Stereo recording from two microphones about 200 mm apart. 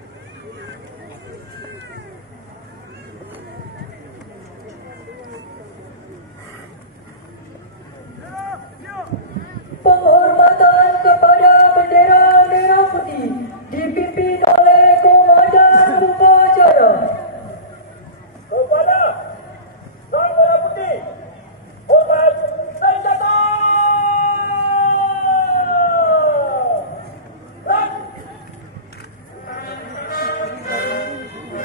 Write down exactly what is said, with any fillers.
Penghormatan kepada bendera merah putih dipimpin oleh Komandan Upacara. Kepada Sang Merah Putih, hormat senjata!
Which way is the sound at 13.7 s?
45° left (ahead or behind).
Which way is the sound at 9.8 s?
50° left (ahead or behind).